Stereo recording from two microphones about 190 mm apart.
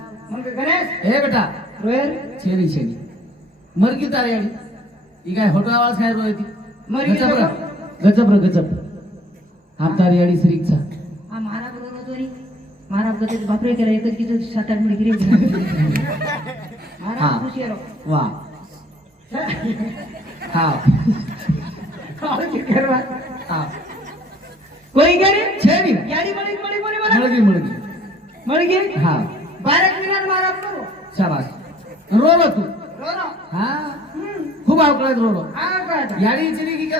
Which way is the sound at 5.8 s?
30° right (ahead or behind).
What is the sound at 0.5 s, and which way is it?
A woman's voice, 30° right (ahead or behind).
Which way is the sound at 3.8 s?
30° right (ahead or behind).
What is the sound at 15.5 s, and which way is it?
Speech, 55° right (ahead or behind).